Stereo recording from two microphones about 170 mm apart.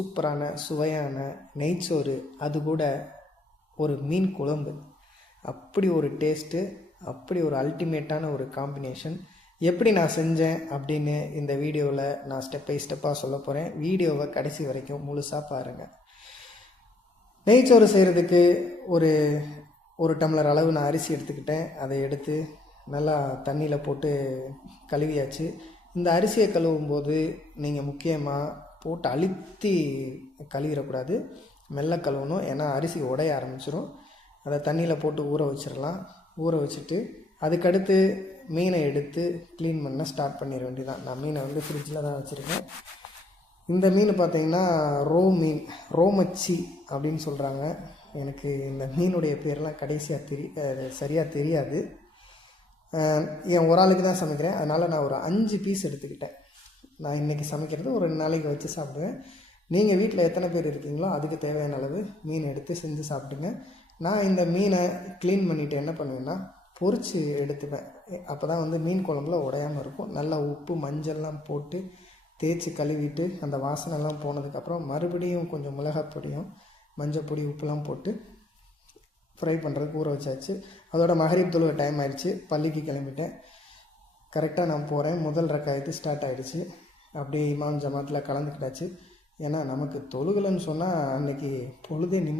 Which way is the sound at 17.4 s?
30° left (ahead or behind).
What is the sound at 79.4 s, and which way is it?
Speech, 30° left (ahead or behind).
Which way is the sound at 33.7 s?
10° left (ahead or behind).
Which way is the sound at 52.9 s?
30° left (ahead or behind).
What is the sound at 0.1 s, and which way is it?
A man's voice, 25° left (ahead or behind).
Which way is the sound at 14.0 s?
25° left (ahead or behind).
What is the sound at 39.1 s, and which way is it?
Speech, 30° left (ahead or behind).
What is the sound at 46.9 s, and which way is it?
Speech, 25° left (ahead or behind).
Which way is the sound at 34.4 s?
25° left (ahead or behind).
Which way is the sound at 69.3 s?
30° left (ahead or behind).